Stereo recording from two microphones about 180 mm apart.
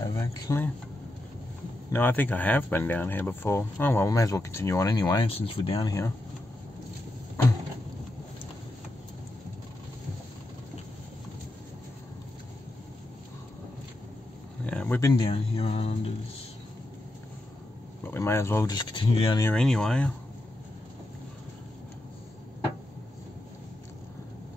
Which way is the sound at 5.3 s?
35° left (ahead or behind).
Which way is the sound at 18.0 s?
15° left (ahead or behind).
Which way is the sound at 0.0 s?
20° left (ahead or behind).